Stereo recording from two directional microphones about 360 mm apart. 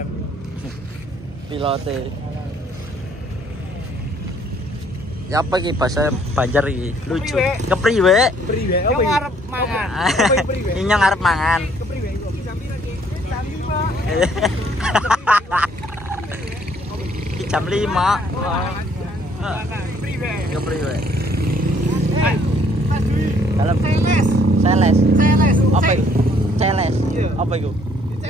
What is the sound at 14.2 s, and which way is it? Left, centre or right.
Speech, centre.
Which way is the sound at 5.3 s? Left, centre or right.
Centre.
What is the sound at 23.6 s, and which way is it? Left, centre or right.
Speech, centre.